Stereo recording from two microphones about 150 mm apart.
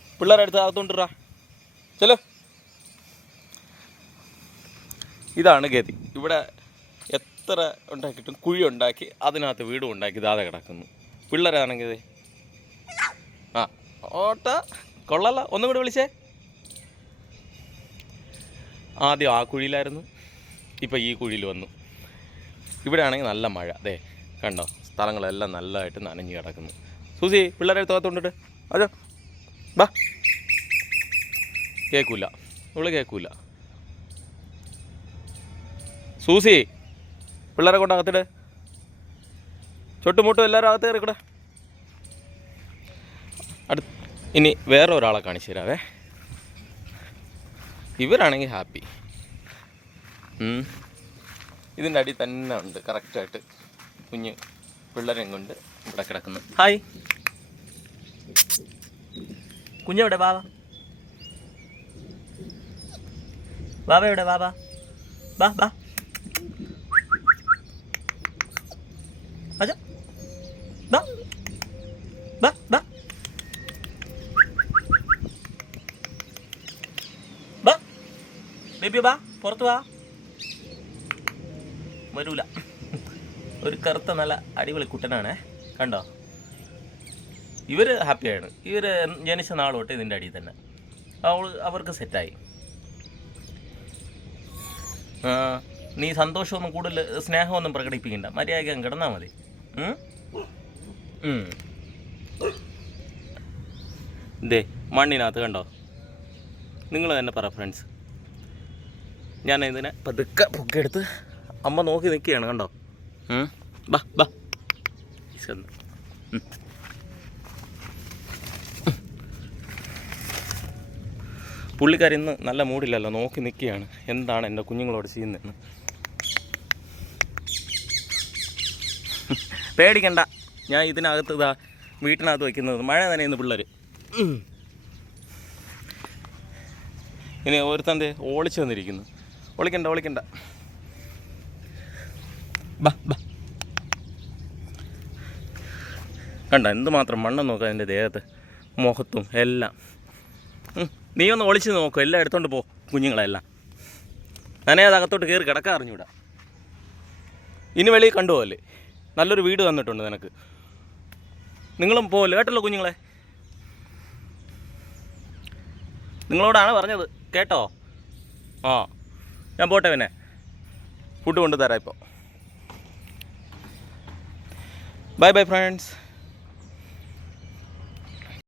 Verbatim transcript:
പിള്ളേരെ അടുത്ത് അകത്തോണ്ടിരാ ചെല്ലോ. ഇതാണ് ഗതി. ഇവിടെ എത്ര ഉണ്ടാക്കിയിട്ടും കുഴി ഉണ്ടാക്കി അതിനകത്ത് വീടും ഉണ്ടാക്കി ഇതാതെ കിടക്കുന്നു. പിള്ളേരാണെങ്കിൽ ആ ഓട്ട കൊള്ളല്ല. ഒന്നും കൂടി വിളിച്ചേ. ആദ്യം ആ കുഴിയിലായിരുന്നു, ഇപ്പോൾ ഈ കുഴിയിൽ വന്നു. ഇവിടെ ആണെങ്കിൽ നല്ല മഴ. അതെ കണ്ടോ, സ്ഥലങ്ങളെല്ലാം നല്ലതായിട്ട് നനഞ്ഞ് കിടക്കുന്നു. സൂസി പിള്ളേരെ തോത്തോണ്ടിട്ട് അതോ ബാ. കേൾക്കൂല, ഇവള് കേൾക്കൂല. സൂസി പിള്ളേരെ കൊണ്ട് അകത്തിട്. ചൊട്ടുമുട്ടും എല്ലാവരും അകത്ത് കയറിക്കൂടെ. അടുത്ത് ഇനി വേറെ ഒരാളെ കാണിച്ചു തരാവേ. ഇവരാണെങ്കിൽ ഹാപ്പി. ഇതിൻ്റെ അടി തന്നെ ഉണ്ട് കറക്റ്റായിട്ട്. കുഞ്ഞ് പിള്ളേരെയും കൊണ്ട് ഇവിടെ കിടക്കുന്നു. ഹായ് കുഞ്ഞെവിടെ? ബാബ ബാബ എവിടെ? ബാബ ബാ ബാ അച്ഛാ ബാ ബാ ബാ ബാ ബേബി ബാ പുറത്ത് വാ. വരൂല. ഒരു കറുത്ത നല്ല അടിപൊളി കുട്ടനാണേ. കണ്ടോ, ഇവർ ഹാപ്പിയാണ്. ഇവർ ജനിച്ച നാൾ തൊട്ട് ഇതിൻ്റെ അടിയിൽ തന്നെ. അവൾ അവർക്ക് സെറ്റായി. നീ സന്തോഷമൊന്നും കൂടുതൽ സ്നേഹമൊന്നും പ്രകടിപ്പിക്കണ്ട, മര്യാദയ്ക്ക് കിടന്നാൽ മതി. ദേ മണ്ണിനകത്ത് കണ്ടോ, നിങ്ങൾ തന്നെ പറ ഫ്രണ്ട്സ്. ഞാൻ ഇതിനെ പതുക്കെ പൊക്കെടുത്ത് അമ്മ നോക്കി നിൽക്കുകയാണ്. കണ്ടോ, ബാ ബാ പുള്ളിക്കാരി ഇന്ന് നല്ല മൂടില്ലല്ലോ, നോക്കി നിൽക്കുകയാണ് എന്താണ് എൻ്റെ കുഞ്ഞുങ്ങളോട് ചെയ്യുന്നതെന്ന്. പേടിക്കണ്ട, ഞാൻ ഇതിനകത്ത് ഇതാ വീട്ടിനകത്ത് വയ്ക്കുന്നത് മഴ നനയുന്ന പിള്ളേർ. ഇനി ഓരോരുത്തൻ്റെ ഓളിച്ചു വന്നിരിക്കുന്നു. ഒളിക്കണ്ട ഒളിക്കണ്ട ബാ ബാ. കണ്ട എന്തുമാത്രം മണ്ണ് നോക്കുക അതിൻ്റെ ദേഹത്ത്, മുഖത്തും എല്ലാം. നീ ഒന്ന് ഒളിച്ച് നോക്കും, എല്ലാം എടുത്തോണ്ട് പോ കുഞ്ഞുങ്ങളെല്ലാം. നനയാതെ അകത്തോട്ട് കയറി കിടക്കാൻ അറിഞ്ഞൂടാ. ഇനി വെളിയിൽ കണ്ടുപോകല്ലേ, നല്ലൊരു വീട് തന്നിട്ടുണ്ട് നിനക്ക്. നിങ്ങളും പോകല്ലേ കേട്ടല്ലോ കുഞ്ഞുങ്ങളെ. നിങ്ങളോടാണ് പറഞ്ഞത് കേട്ടോ. ആ ഞാൻ പോട്ടെ, പിന്നെ ഫുഡ് കൊണ്ട് തരാം ഇപ്പോൾ. Bye bye friends.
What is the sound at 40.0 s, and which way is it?
Speech, 10° left (ahead or behind).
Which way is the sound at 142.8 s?
5° right (ahead or behind).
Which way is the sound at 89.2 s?
10° right (ahead or behind).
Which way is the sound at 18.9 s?
5° right (ahead or behind).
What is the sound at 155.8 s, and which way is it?
Speech, 25° left (ahead or behind).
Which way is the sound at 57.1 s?
5° right (ahead or behind).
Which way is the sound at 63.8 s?
15° right (ahead or behind).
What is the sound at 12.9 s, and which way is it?
Fowl, centre (ahead or behind).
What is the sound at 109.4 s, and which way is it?
Speech, 5° right (ahead or behind).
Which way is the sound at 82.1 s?
15° right (ahead or behind).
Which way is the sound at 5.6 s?
5° left (ahead or behind).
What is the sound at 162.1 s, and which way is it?
A man's voice, 10° left (ahead or behind).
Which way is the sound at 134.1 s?
55° left (ahead or behind).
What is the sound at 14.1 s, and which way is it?
Speech, centre (ahead or behind).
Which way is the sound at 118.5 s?
40° left (ahead or behind).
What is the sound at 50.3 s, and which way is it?
Speech, centre (ahead or behind).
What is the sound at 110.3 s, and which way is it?
Speech, 20° left (ahead or behind).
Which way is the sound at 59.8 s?
15° right (ahead or behind).